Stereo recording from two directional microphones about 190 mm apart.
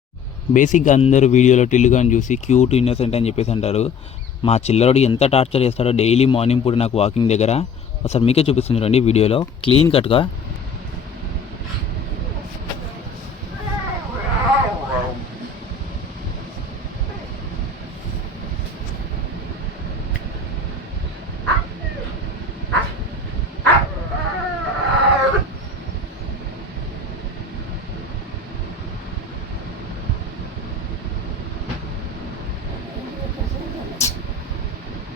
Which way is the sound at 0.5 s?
40° left (ahead or behind).